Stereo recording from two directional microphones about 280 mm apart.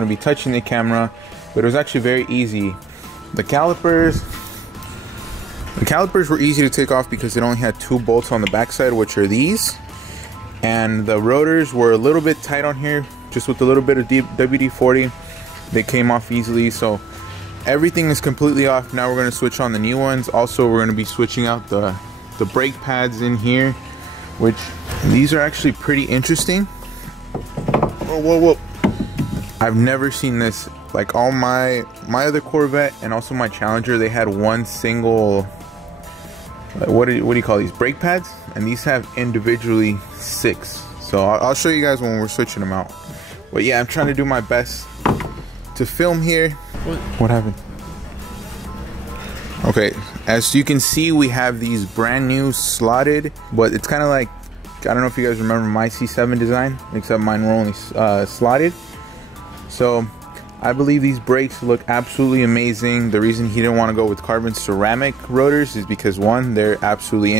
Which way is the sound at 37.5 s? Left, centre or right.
Centre.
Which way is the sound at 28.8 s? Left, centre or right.
Centre.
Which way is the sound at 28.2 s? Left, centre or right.
Centre.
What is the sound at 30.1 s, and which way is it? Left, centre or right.
Speech, centre.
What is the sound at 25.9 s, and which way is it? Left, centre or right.
Speech, centre.